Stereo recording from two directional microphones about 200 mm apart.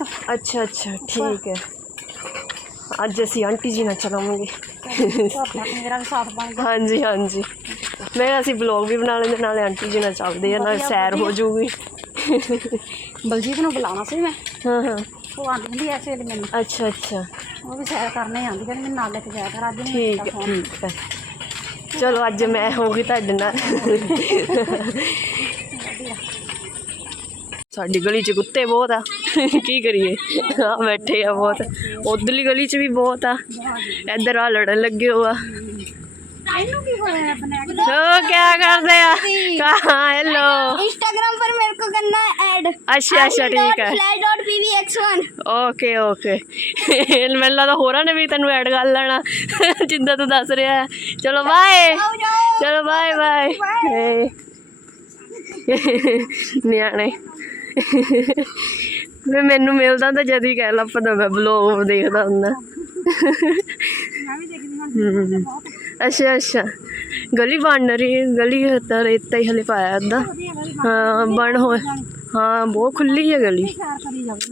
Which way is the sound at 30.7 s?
5° right (ahead or behind).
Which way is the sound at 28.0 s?
5° right (ahead or behind).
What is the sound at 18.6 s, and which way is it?
Speech, 15° right (ahead or behind).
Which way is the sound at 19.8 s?
15° left (ahead or behind).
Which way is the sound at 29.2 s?
10° right (ahead or behind).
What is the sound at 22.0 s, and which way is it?
Speech, 10° left (ahead or behind).